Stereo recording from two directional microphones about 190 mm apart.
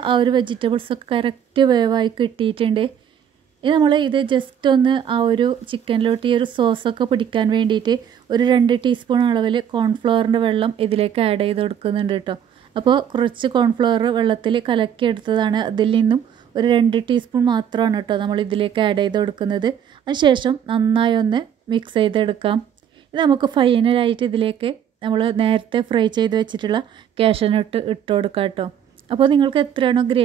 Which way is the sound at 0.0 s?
25° right (ahead or behind).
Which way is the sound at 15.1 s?
25° right (ahead or behind).